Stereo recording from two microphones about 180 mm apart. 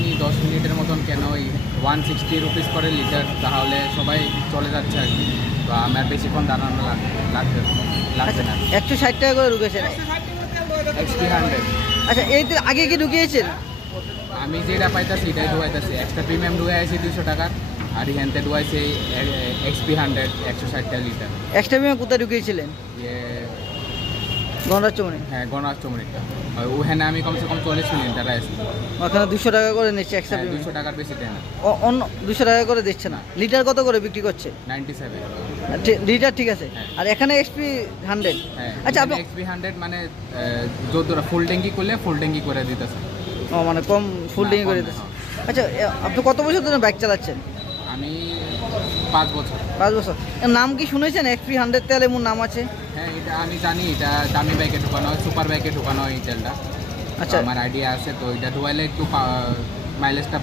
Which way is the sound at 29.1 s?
5° left (ahead or behind).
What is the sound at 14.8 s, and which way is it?
Speech, 25° right (ahead or behind).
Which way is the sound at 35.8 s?
5° left (ahead or behind).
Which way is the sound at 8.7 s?
5° left (ahead or behind).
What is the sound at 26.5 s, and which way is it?
Speech, 25° right (ahead or behind).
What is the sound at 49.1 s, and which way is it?
Speech, 25° right (ahead or behind).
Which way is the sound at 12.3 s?
5° left (ahead or behind).